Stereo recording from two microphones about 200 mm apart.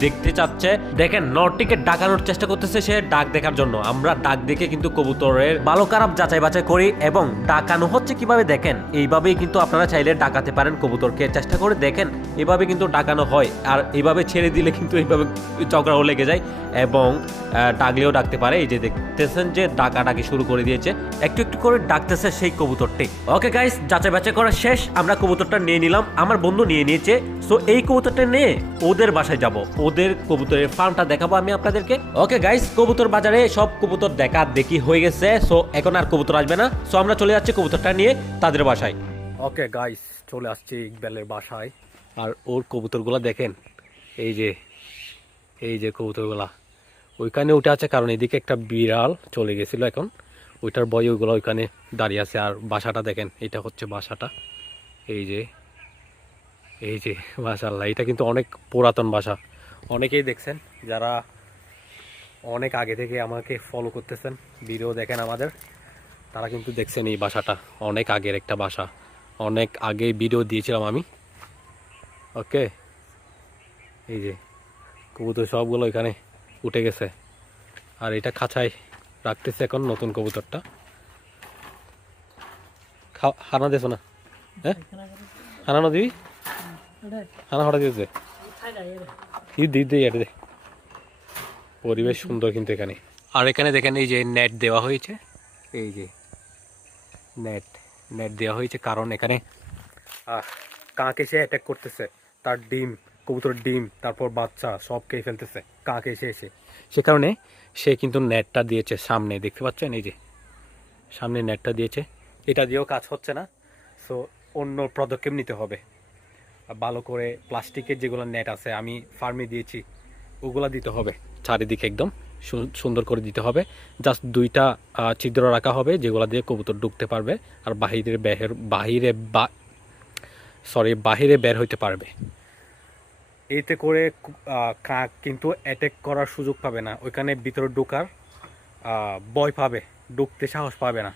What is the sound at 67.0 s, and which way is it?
Speech, 5° left (ahead or behind).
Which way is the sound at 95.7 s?
15° left (ahead or behind).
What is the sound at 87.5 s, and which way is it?
Speech, 5° left (ahead or behind).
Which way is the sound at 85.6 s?
5° left (ahead or behind).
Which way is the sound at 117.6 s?
Centre (ahead or behind).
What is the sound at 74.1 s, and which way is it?
Speech, 10° left (ahead or behind).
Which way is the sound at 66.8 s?
40° left (ahead or behind).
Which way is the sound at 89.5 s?
10° left (ahead or behind).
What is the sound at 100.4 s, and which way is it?
Speech, 5° left (ahead or behind).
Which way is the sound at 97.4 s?
15° left (ahead or behind).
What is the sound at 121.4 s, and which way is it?
Speech, centre (ahead or behind).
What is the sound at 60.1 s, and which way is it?
Speech, 15° left (ahead or behind).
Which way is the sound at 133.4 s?
10° left (ahead or behind).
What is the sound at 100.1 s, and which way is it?
Walk, 15° left (ahead or behind).